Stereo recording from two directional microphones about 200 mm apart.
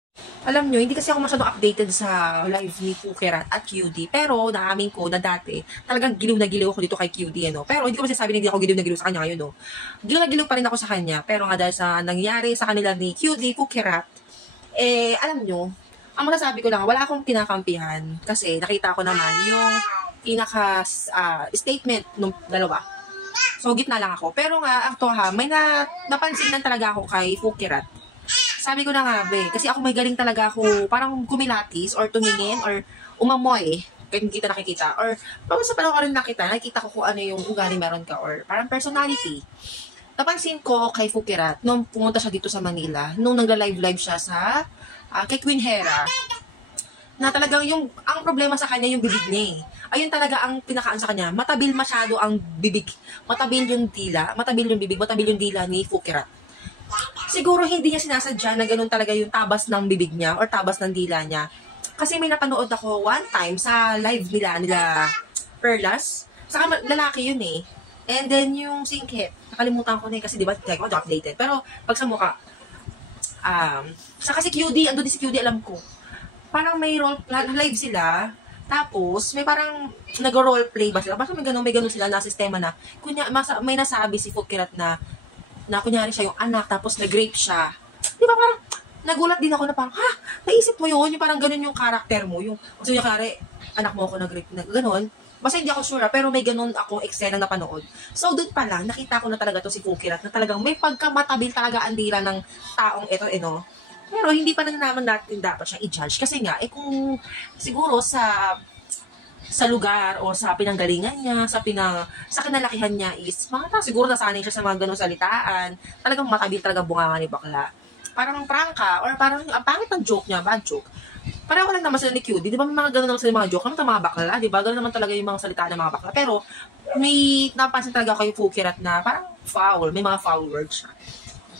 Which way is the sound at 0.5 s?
5° left (ahead or behind).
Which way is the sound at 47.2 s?
15° left (ahead or behind).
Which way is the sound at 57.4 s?
10° left (ahead or behind).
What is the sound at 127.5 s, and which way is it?
Speech, 10° left (ahead or behind).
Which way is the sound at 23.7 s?
10° left (ahead or behind).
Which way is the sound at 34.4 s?
15° left (ahead or behind).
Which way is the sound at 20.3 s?
10° left (ahead or behind).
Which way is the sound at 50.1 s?
15° left (ahead or behind).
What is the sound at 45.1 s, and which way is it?
A woman's voice, 15° left (ahead or behind).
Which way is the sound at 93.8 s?
15° left (ahead or behind).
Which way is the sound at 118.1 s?
10° left (ahead or behind).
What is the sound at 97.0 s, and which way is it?
A woman's voice, 10° left (ahead or behind).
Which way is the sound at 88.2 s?
10° left (ahead or behind).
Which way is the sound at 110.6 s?
15° left (ahead or behind).